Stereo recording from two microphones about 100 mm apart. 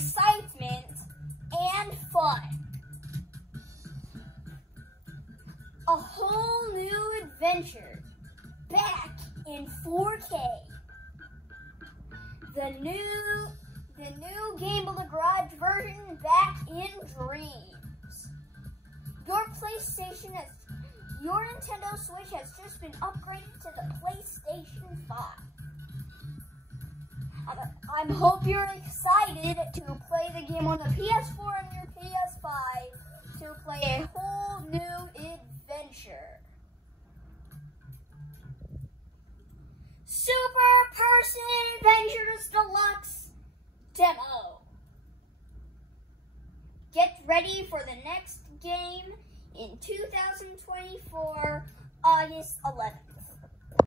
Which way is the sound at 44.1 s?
65° right (ahead or behind).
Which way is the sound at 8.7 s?
90° right.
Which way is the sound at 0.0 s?
80° right.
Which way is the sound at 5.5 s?
90° right.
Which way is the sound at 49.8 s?
90° right.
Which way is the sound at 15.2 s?
25° left (ahead or behind).